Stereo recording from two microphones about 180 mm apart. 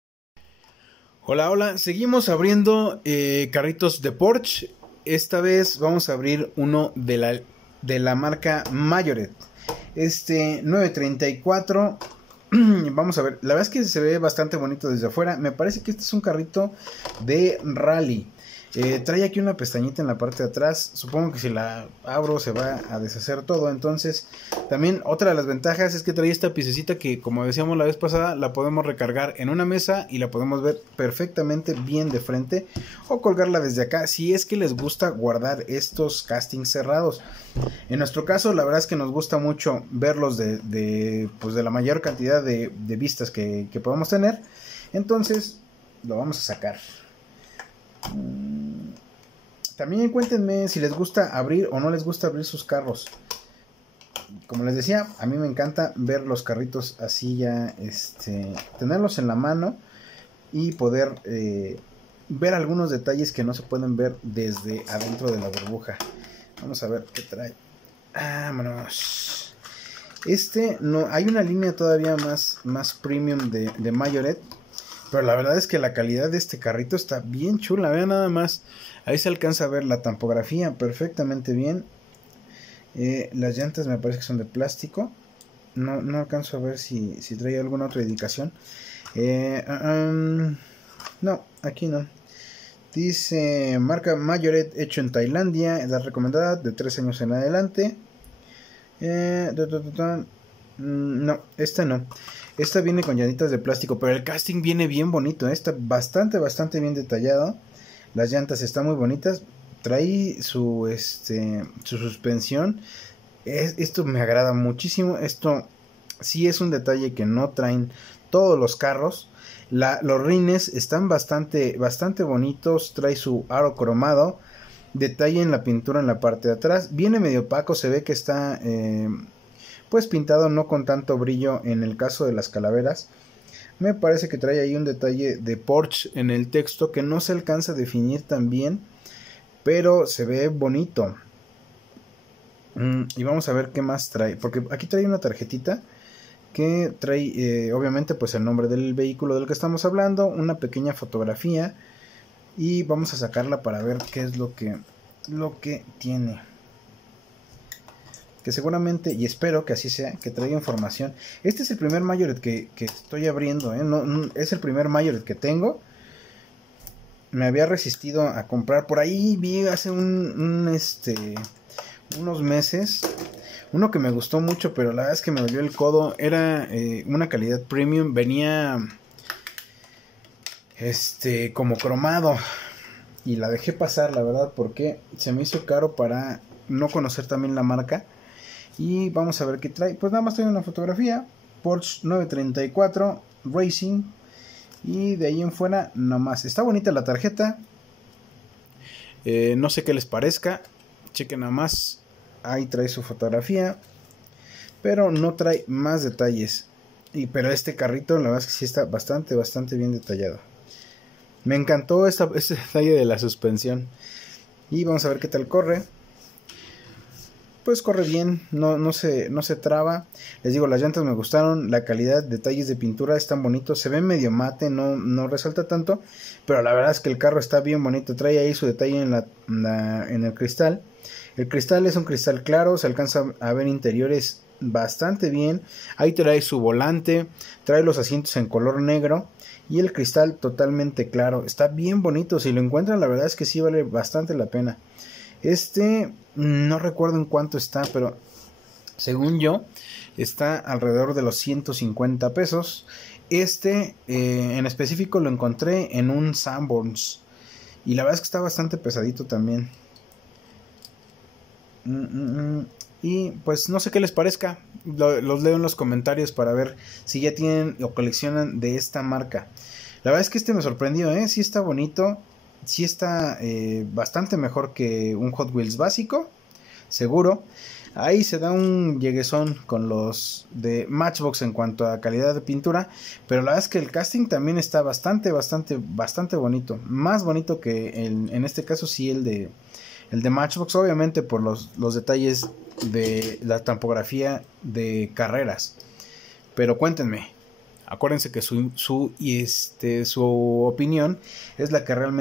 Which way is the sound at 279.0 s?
Centre (ahead or behind).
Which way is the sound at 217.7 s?
10° right (ahead or behind).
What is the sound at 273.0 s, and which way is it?
Speech, 5° left (ahead or behind).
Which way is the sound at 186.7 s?
Centre (ahead or behind).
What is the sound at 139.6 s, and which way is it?
Speech, 10° right (ahead or behind).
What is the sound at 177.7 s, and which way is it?
Speech, centre (ahead or behind).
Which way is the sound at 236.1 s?
Centre (ahead or behind).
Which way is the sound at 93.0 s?
10° right (ahead or behind).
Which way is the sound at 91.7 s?
10° right (ahead or behind).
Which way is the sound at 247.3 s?
15° right (ahead or behind).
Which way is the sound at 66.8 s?
5° right (ahead or behind).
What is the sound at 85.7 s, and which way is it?
Speech, 5° right (ahead or behind).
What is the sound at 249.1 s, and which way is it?
Speech, 15° right (ahead or behind).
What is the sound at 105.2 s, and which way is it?
Speech, 15° right (ahead or behind).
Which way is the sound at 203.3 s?
5° right (ahead or behind).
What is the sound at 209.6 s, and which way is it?
Speech, 10° right (ahead or behind).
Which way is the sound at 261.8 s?
Centre (ahead or behind).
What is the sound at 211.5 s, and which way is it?
Speech, 10° right (ahead or behind).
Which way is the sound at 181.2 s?
10° right (ahead or behind).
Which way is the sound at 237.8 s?
10° right (ahead or behind).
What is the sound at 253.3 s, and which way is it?
Speech, centre (ahead or behind).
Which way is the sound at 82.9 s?
10° right (ahead or behind).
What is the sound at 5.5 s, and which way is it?
A man's voice, 10° right (ahead or behind).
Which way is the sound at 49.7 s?
20° right (ahead or behind).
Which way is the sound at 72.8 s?
20° right (ahead or behind).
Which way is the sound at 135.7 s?
Centre (ahead or behind).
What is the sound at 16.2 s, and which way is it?
A man's voice, 5° right (ahead or behind).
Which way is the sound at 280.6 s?
5° right (ahead or behind).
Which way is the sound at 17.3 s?
20° right (ahead or behind).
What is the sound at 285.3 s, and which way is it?
Speech, 5° left (ahead or behind).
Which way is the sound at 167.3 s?
10° right (ahead or behind).